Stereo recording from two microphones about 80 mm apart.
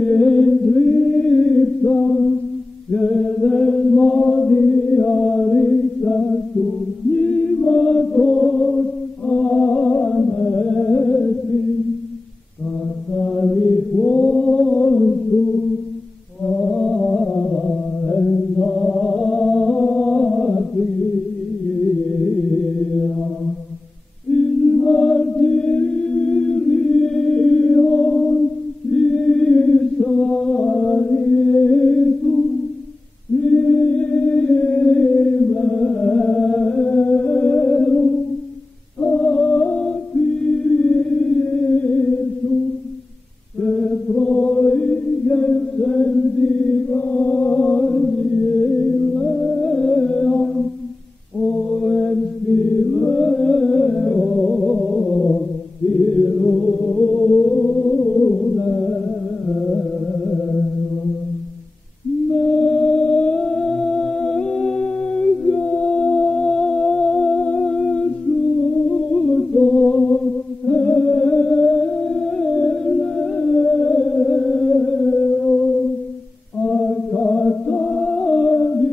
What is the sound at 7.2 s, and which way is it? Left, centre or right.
Music, centre.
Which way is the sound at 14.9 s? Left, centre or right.
Centre.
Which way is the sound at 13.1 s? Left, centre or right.
Centre.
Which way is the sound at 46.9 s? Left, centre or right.
Centre.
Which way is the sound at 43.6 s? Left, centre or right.
Centre.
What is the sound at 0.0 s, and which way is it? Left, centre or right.
Music, centre.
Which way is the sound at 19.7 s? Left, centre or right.
Centre.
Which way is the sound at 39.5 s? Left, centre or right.
Centre.